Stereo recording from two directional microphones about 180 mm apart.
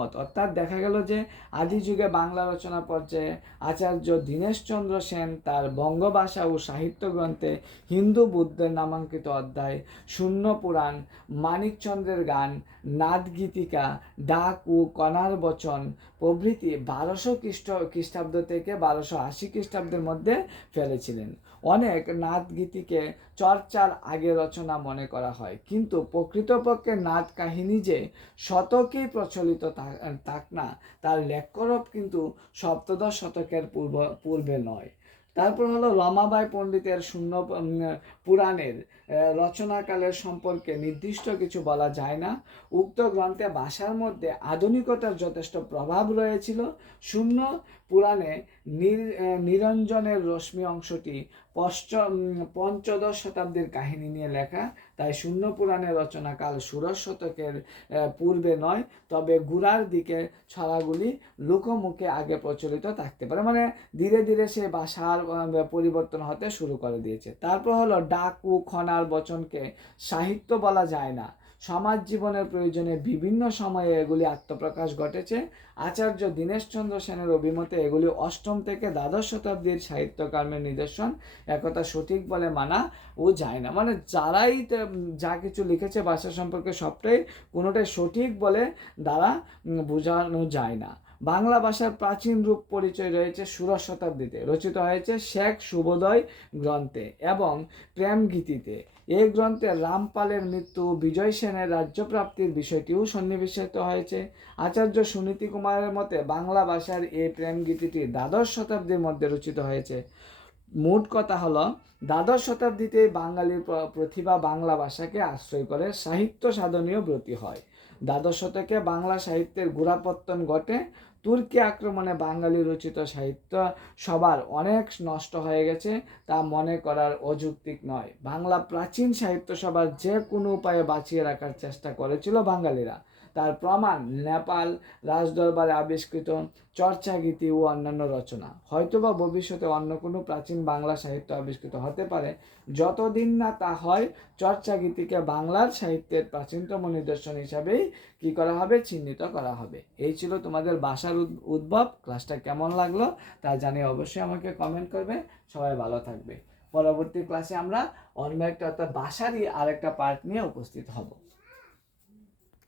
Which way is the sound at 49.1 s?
45° left (ahead or behind).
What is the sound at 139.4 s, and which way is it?
Speech, 30° left (ahead or behind).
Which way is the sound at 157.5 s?
5° left (ahead or behind).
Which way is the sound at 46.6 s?
50° left (ahead or behind).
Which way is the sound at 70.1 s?
25° left (ahead or behind).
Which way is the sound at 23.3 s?
30° left (ahead or behind).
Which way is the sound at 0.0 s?
35° left (ahead or behind).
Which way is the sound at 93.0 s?
25° left (ahead or behind).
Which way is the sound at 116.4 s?
30° left (ahead or behind).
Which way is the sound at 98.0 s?
30° left (ahead or behind).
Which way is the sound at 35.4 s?
45° left (ahead or behind).